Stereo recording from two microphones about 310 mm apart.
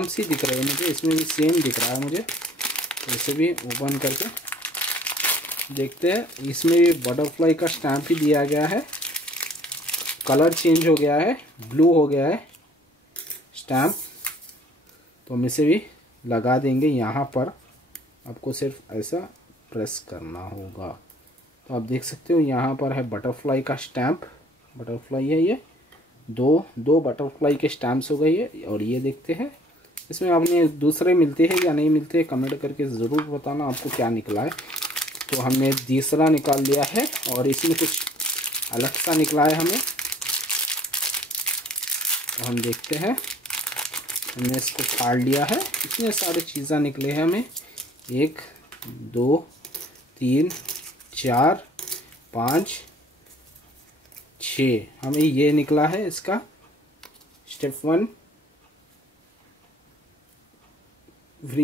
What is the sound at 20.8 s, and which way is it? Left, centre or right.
Speech, centre.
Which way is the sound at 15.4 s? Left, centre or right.
Centre.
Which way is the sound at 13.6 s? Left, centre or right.
Centre.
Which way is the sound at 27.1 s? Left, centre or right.
Centre.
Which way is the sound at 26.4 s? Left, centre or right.
Centre.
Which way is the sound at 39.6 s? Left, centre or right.
Centre.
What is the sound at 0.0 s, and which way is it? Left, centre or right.
Speech, centre.